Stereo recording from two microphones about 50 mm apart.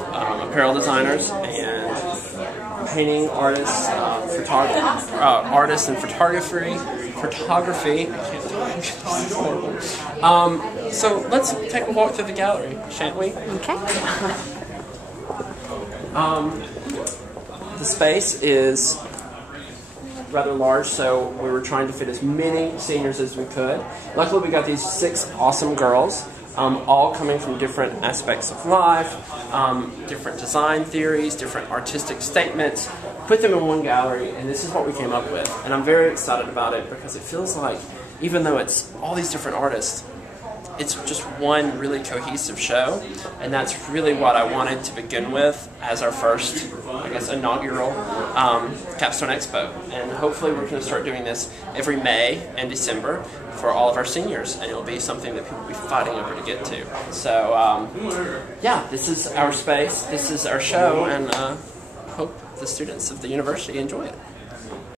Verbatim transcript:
um, apparel designers and painting artists, uh, photog uh, artists and photography. Photography. I can't talk. It's horrible. Um, so let's take a walk through the gallery, shan't we? Okay. Um, the space is rather large, so we were trying to fit as many seniors as we could. Luckily, we got these six awesome girls, um, all coming from different aspects of life, um, different design theories, different artistic statements. Put them in one gallery, and this is what we came up with. And I'm very excited about it because it feels like, even though it's all these different artists, it's just one really cohesive show, and that's really what I wanted to begin with as our first, I guess, inaugural um, Capstone Expo. And hopefully we're going to start doing this every May and December for all of our seniors, and it'll be something that people will be fighting over to get to. So, um, yeah, this is our space, this is our show, and uh, hope the students of the university enjoy it.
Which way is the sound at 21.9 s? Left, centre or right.
Right.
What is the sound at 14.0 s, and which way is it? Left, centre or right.
Speech, centre.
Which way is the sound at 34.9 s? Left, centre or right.
Left.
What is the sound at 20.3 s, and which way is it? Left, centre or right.
Speech, right.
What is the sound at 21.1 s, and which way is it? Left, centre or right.
Speech, right.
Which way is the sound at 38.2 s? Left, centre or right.
Left.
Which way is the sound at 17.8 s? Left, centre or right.
Right.